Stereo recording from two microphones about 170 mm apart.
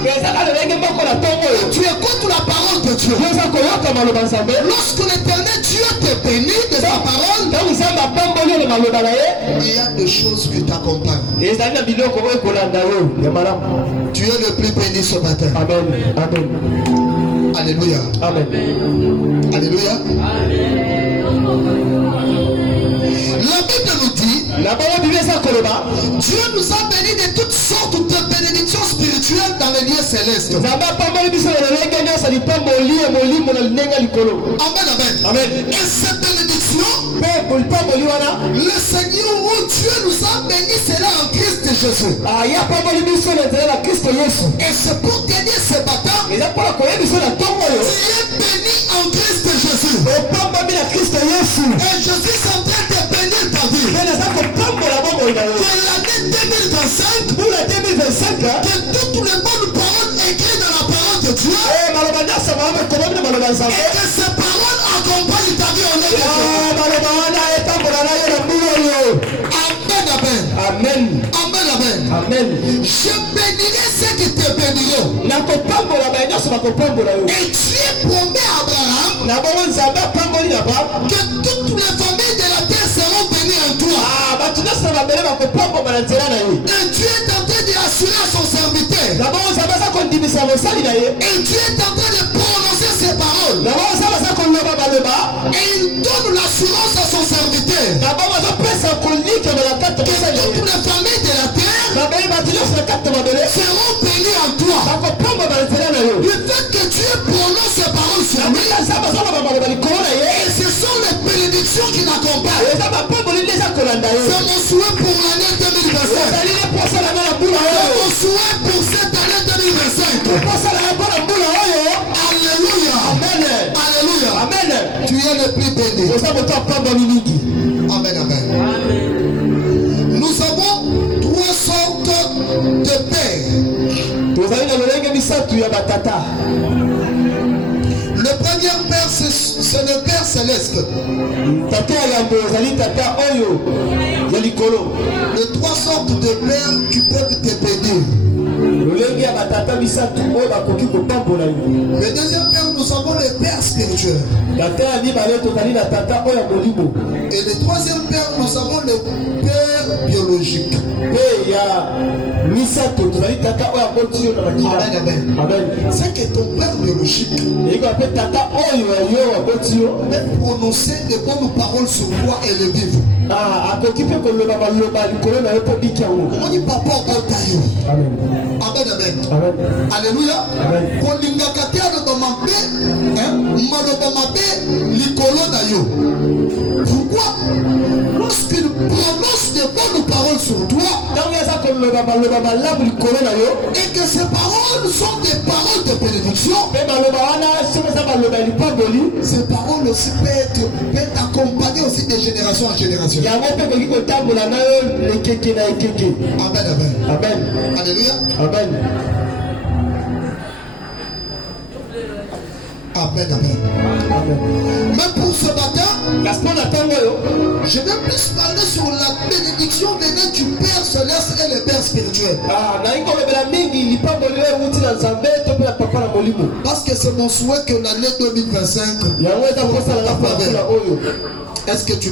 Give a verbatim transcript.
Tu écoutes la parole de Dieu. Lorsque l'Éternel Dieu te bénit de sa parole, il y a des choses qui t'accompagnent. Tu es le plus béni ce matin. Amen. Amen. Alléluia. Amen. Alléluia. La Bible nous dit, Dieu nous a bénis de toutes sortes de bénédictions spirituelles dans les lieux célestes. Amen, amen. Amen. Et cette bénédiction, le Seigneur, oh Dieu, nous a bénis cela en Christ Jésus. Et c'est pour te dire ce matin, tu es béni en Christ Jésus. Et Jésus est en train de bénir ta vie. Que l'année deux mille vingt-cinq, que toutes les bonnes paroles écrites dans la parole de Dieu, et que ces paroles accompagnent ta vie au nom de Dieu. Amen, amen. Amen, amen. Amen. Je bénirai ceux qui te béniront. Et Dieu promet à Abraham que toutes les familles de la terre seront bénies en toi. Et Dieu est en train d'assurer à son serviteur. Et Dieu est en train de prononcer ses paroles. Et il donne l'assurance à son serviteur que toutes les familles de la terre seront bénies en toi. Le fait que Dieu prononce ses paroles sur lui, et ce sont les bénédictions qui l'accompagnent. C'est mon souhait pour l'année deux mille vingt-cinq. C'est mon souhait pour cette année deux mille vingt-cinq. Alléluia. Amen. Alléluia. Amen. Tu es le plus béni. Amen, amen. Nous avons trois sortes de pères. Le premier père, c'est le Père céleste. Les trois sortes de pères qui peuvent te bénir. Le deuxième père, nous avons le père spirituel. Et le troisième père, nous avons le père biologique. Amen, amen. C'est que ton père biologique peut prononcer de bonnes paroles sur toi et le vivre. On dit papa Otayo. Amen. Amen, amen. Amen. Alléluia. Amen. Pourquoi? Lorsqu'il prononce de bonnes paroles sur toi, et que ces paroles sont des paroles de bénédiction, ces paroles aussi peuvent accompagner aussi de génération en génération. Amen, amen. Amen. Alléluia. Amen. Amen, amen. Amen. Mais pour ce matin, je vais plus parler sur la bénédiction venant du Père céleste et le Père spirituel. Parce que c'est mon souhait que l'année deux mille vingt-cinq. Est-ce que tu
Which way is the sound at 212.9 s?
65° left (ahead or behind).